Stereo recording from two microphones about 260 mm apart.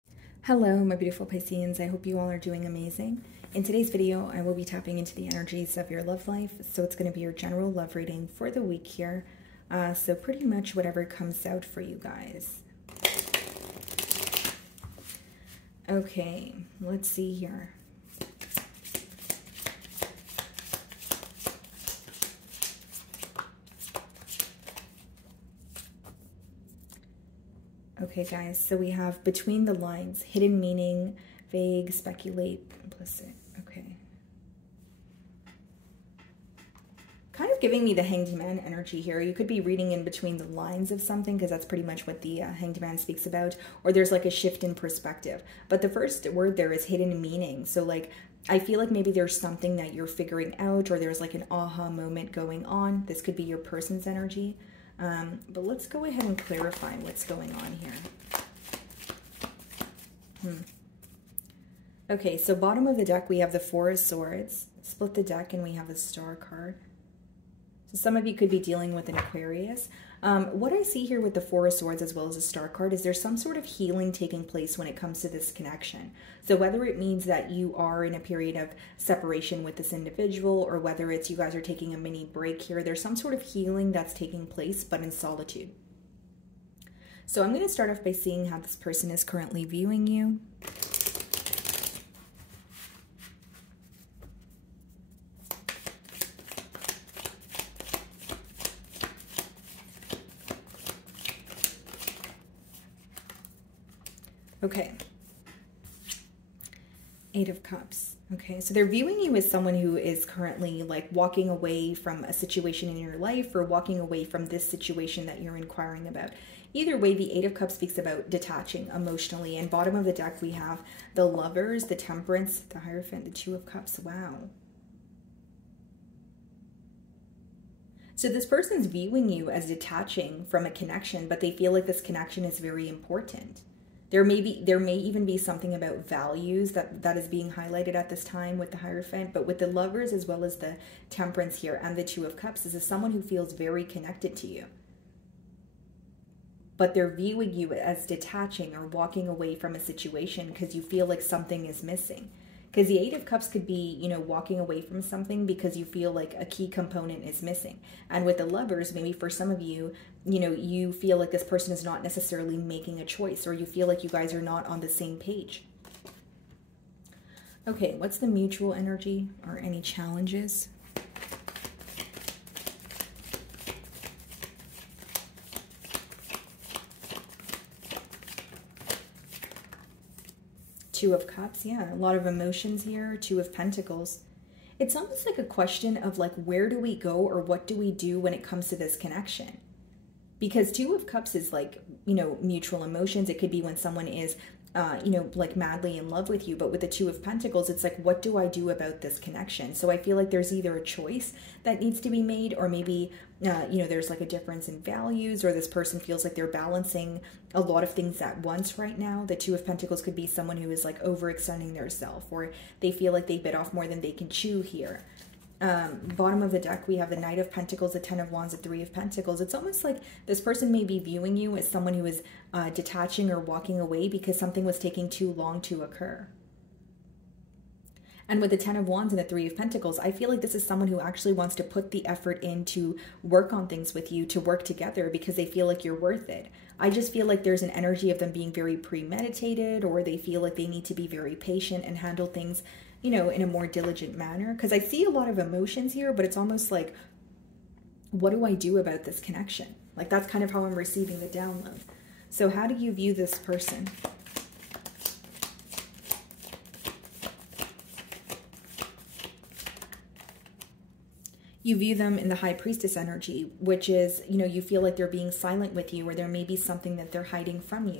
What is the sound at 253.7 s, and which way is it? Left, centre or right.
Shuffling cards, left.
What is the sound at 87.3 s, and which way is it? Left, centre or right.
A woman's voice, left.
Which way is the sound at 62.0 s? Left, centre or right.
Left.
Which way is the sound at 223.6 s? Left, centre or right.
Left.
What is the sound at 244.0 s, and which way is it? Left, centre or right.
Speech, left.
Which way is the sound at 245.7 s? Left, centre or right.
Left.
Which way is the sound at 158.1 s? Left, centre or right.
Left.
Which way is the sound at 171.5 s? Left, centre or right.
Left.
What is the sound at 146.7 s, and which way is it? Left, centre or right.
A woman's voice, left.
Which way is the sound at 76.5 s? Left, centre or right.
Left.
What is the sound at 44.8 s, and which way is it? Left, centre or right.
Speech, left.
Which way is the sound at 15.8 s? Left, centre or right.
Left.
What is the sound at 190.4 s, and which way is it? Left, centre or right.
Speech, left.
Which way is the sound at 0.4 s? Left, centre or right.
Left.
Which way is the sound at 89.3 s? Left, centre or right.
Left.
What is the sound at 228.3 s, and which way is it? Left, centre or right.
Speech, left.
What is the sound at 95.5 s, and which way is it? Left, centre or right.
Shuffling cards, left.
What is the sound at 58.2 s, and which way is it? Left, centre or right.
Shuffling cards, left.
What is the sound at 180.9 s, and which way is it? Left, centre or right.
Speech, left.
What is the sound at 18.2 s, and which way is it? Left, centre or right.
Shuffling cards, left.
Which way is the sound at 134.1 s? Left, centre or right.
Left.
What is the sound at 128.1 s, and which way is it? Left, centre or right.
Speech, left.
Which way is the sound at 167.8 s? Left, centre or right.
Left.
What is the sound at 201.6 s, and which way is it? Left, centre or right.
Speech, left.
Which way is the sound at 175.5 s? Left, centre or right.
Left.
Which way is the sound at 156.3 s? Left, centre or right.
Left.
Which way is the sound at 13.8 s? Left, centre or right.
Left.